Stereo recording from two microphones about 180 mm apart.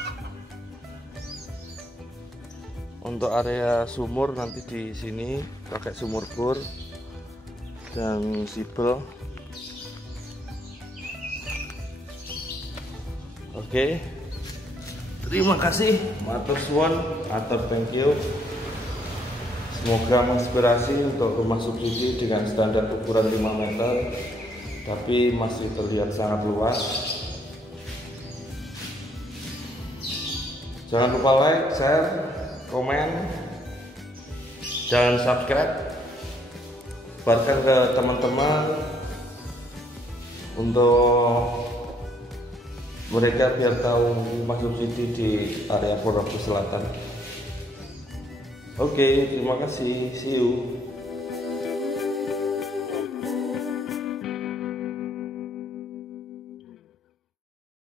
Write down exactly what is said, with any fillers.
Untuk area sumur nanti di sini pakai sumur bor dan sibel. Oke, terima kasih, matur suwun, atur thank you. Semoga menginspirasi untuk rumah subsidi dengan standar ukuran lima meter, tapi masih terlihat sangat luas. Jangan lupa like, share, komen, dan subscribe. Bagikan ke teman-teman untuk mereka biar tahu rumah subsidi di area Purworejo Selatan. Oke, terima kasih. See you.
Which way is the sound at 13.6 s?
5° left (ahead or behind).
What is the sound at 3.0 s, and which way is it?
Speech, 5° left (ahead or behind).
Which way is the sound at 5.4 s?
15° left (ahead or behind).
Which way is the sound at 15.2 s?
10° left (ahead or behind).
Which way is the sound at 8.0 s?
10° left (ahead or behind).